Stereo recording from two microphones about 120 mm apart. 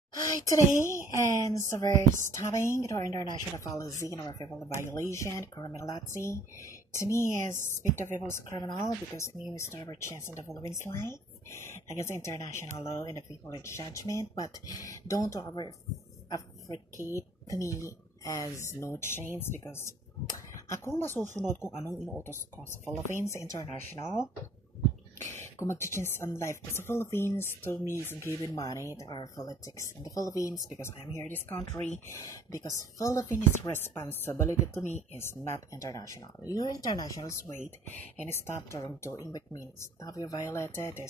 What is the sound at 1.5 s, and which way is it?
Speech, 25° left (ahead or behind).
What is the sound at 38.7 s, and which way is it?
A woman's voice, 25° left (ahead or behind).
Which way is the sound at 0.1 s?
90° right.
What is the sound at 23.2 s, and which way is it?
A woman's voice, 25° left (ahead or behind).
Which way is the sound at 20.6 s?
20° left (ahead or behind).